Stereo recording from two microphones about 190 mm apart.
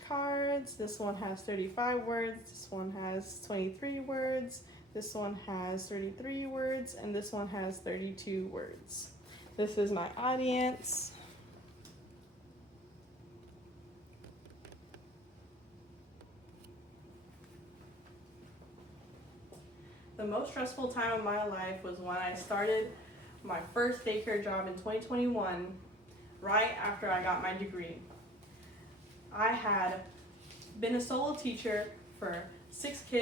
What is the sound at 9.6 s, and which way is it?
A woman's voice, 25° left (ahead or behind).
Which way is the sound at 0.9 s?
20° left (ahead or behind).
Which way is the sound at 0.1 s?
25° left (ahead or behind).